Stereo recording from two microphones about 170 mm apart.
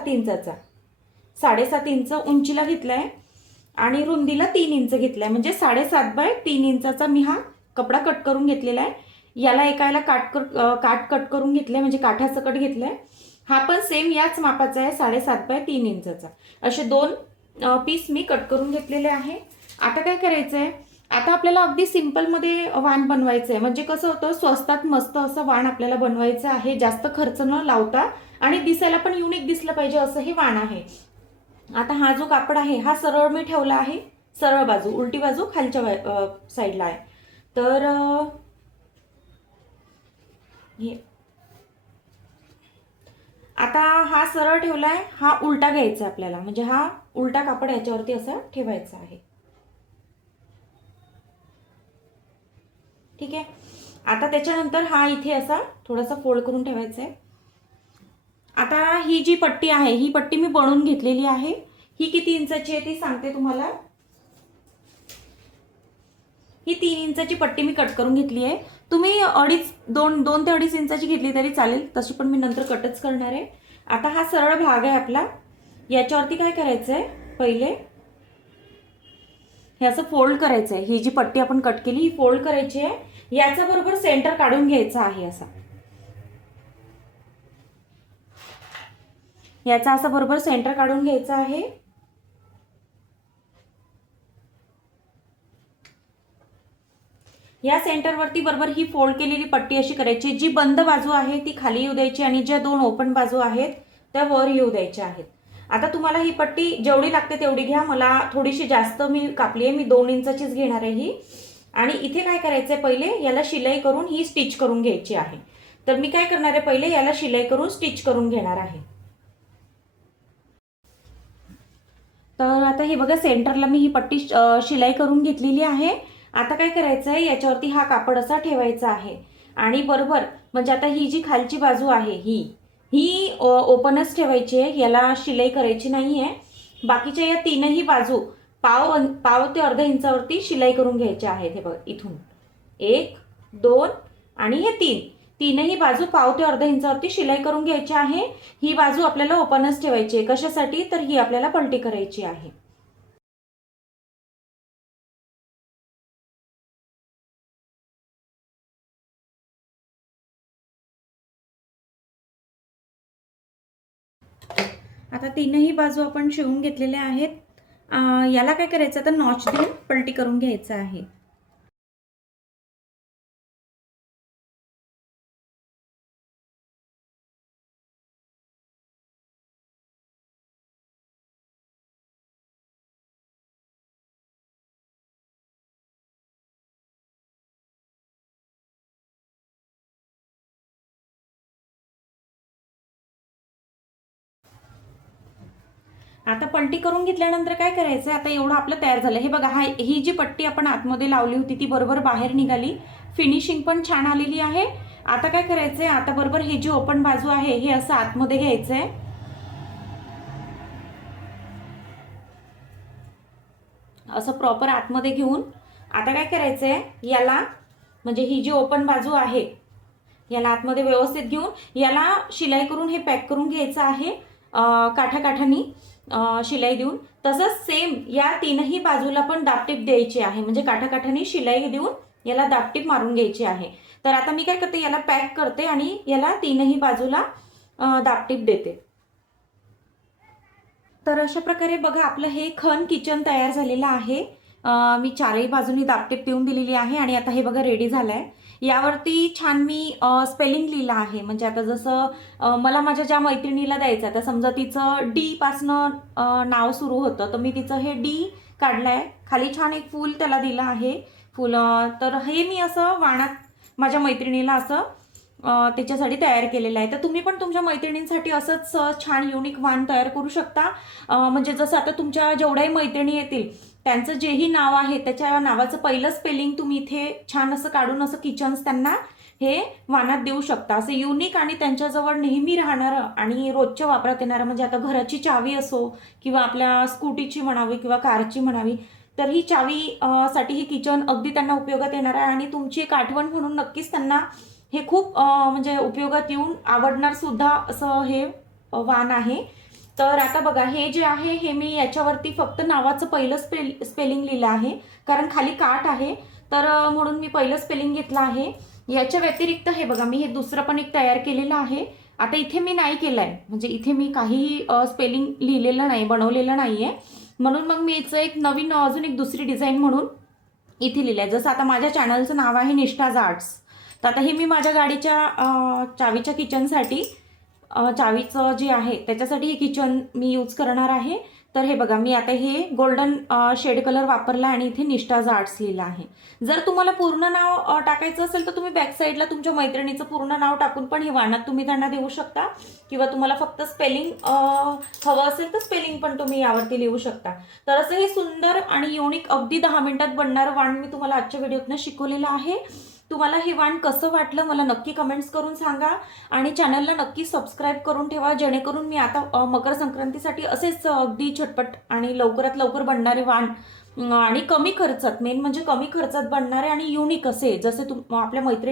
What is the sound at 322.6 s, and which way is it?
A woman's voice, 25° left (ahead or behind).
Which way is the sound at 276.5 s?
35° left (ahead or behind).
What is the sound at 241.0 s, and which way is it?
A woman's voice, 15° left (ahead or behind).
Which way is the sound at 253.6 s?
30° left (ahead or behind).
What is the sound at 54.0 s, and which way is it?
A woman's voice, 30° left (ahead or behind).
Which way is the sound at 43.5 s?
35° left (ahead or behind).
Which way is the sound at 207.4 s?
30° left (ahead or behind).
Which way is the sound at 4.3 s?
35° left (ahead or behind).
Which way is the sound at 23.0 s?
35° left (ahead or behind).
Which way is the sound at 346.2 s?
30° left (ahead or behind).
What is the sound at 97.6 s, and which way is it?
A woman's voice, 35° left (ahead or behind).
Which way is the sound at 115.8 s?
35° left (ahead or behind).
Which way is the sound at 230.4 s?
30° left (ahead or behind).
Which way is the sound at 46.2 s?
30° left (ahead or behind).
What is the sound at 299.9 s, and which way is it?
A woman's voice, 30° left (ahead or behind).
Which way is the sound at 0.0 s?
25° left (ahead or behind).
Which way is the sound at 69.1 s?
25° left (ahead or behind).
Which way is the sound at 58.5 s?
40° left (ahead or behind).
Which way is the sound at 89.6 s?
15° left (ahead or behind).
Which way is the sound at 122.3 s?
30° left (ahead or behind).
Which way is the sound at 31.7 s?
30° left (ahead or behind).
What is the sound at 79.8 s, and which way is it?
A woman's voice, 30° left (ahead or behind).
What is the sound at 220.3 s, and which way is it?
A woman's voice, 30° left (ahead or behind).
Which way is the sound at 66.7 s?
30° left (ahead or behind).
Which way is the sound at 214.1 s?
30° left (ahead or behind).